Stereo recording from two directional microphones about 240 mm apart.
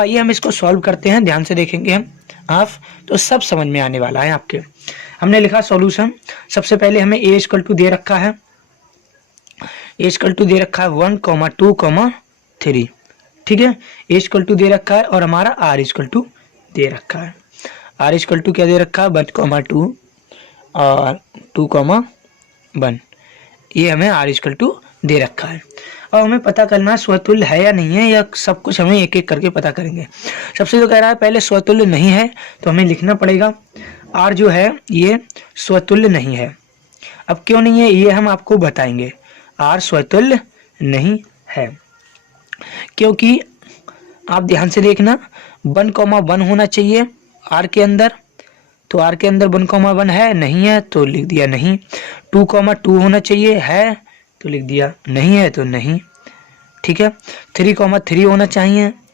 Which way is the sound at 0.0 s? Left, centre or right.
Left.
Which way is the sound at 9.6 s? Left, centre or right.
Left.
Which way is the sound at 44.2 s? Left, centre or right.
Left.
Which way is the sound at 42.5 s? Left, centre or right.
Left.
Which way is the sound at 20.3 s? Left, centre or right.
Left.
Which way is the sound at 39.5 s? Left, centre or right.
Left.